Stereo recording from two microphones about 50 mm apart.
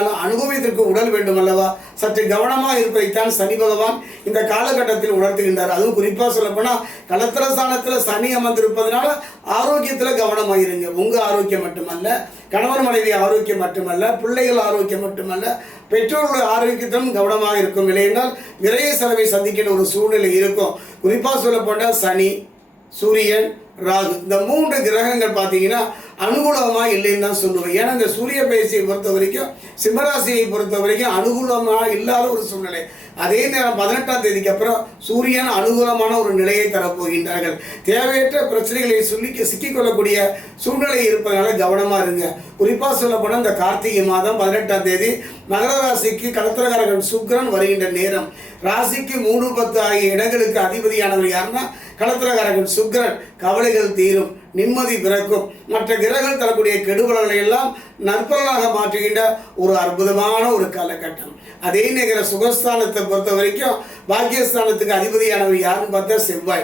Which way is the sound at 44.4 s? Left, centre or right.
Centre.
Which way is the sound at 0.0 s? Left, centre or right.
Centre.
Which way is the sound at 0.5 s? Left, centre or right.
Centre.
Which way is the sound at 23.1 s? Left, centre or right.
Centre.